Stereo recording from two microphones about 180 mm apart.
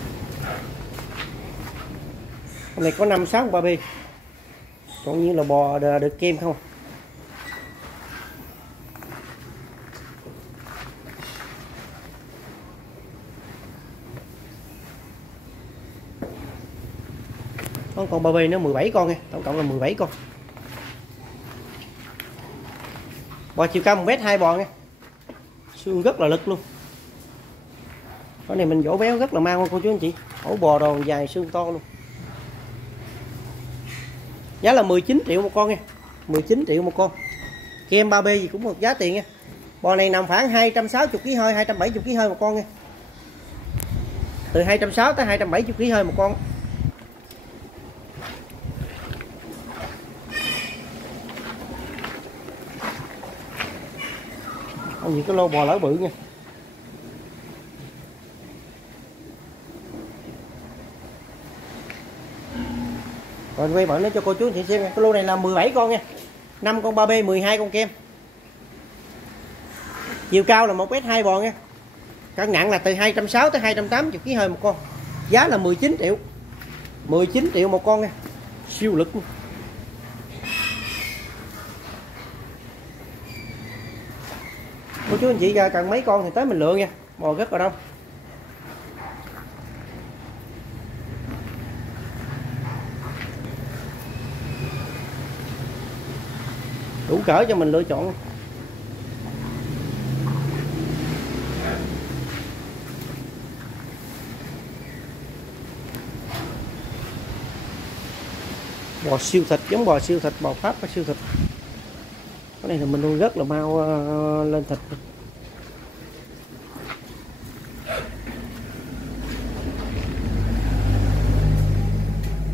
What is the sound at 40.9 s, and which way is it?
A woman's voice, 15° right (ahead or behind).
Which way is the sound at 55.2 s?
5° right (ahead or behind).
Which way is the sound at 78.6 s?
10° right (ahead or behind).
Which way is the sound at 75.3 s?
20° right (ahead or behind).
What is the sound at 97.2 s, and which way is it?
Speech, 5° right (ahead or behind).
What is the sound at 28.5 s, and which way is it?
Speech, 10° left (ahead or behind).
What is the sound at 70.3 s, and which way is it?
A woman's voice, 10° right (ahead or behind).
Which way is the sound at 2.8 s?
10° right (ahead or behind).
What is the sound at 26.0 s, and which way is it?
Speech, 5° right (ahead or behind).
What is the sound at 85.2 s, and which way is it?
Speech, 15° right (ahead or behind).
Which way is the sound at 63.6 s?
15° right (ahead or behind).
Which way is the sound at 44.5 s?
10° right (ahead or behind).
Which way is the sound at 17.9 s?
5° right (ahead or behind).